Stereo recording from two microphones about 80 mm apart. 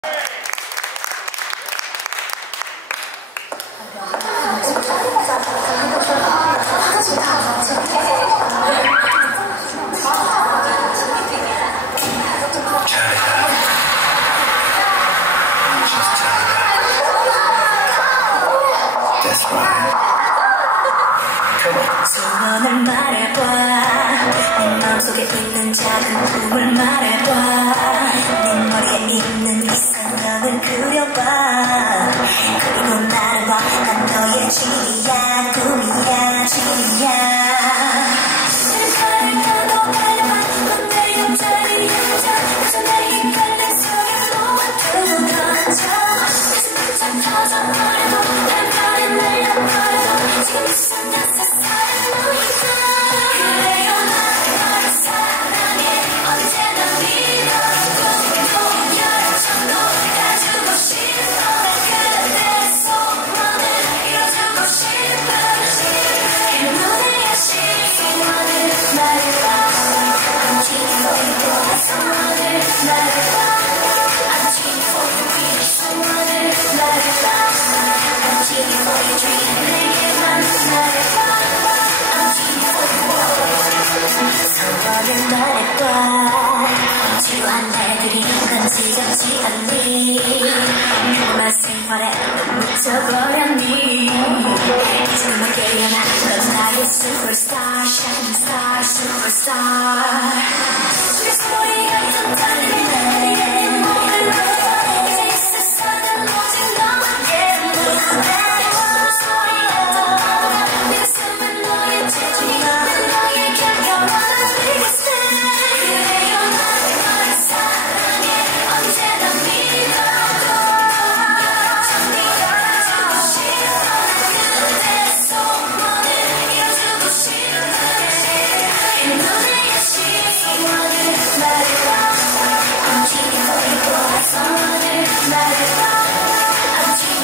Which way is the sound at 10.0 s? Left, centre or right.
Left.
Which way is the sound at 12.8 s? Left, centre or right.
Left.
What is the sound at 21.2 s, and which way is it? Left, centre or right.
Music, left.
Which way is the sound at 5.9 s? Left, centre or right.
Left.